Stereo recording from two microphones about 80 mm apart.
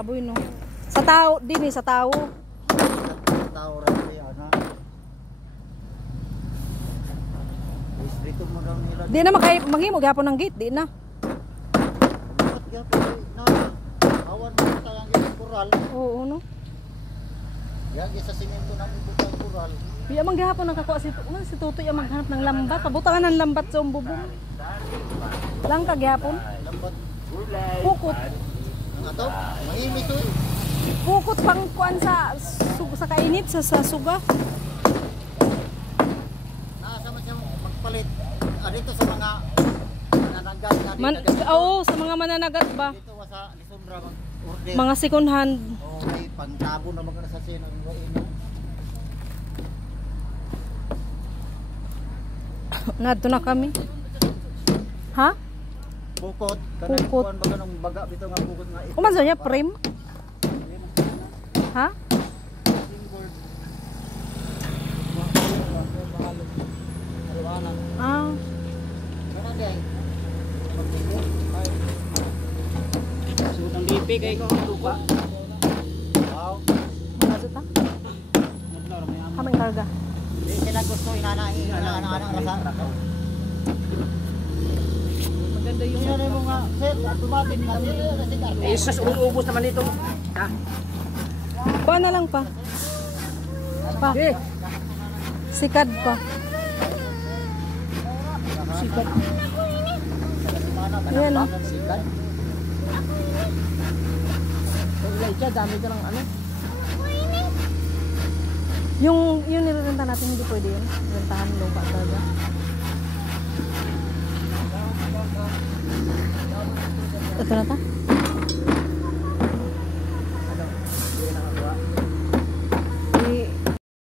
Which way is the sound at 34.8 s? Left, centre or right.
Left.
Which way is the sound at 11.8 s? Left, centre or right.
Left.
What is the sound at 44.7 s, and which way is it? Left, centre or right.
Speech, centre.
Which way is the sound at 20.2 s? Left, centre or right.
Left.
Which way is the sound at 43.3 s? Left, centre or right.
Right.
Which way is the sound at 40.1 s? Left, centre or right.
Left.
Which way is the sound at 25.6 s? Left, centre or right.
Left.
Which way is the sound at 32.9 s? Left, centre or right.
Left.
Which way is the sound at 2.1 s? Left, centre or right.
Centre.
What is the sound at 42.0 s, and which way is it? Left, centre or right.
Speech, centre.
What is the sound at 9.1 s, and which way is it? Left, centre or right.
A woman's voice, centre.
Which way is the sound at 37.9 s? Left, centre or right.
Left.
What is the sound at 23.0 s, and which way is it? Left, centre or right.
Speech, left.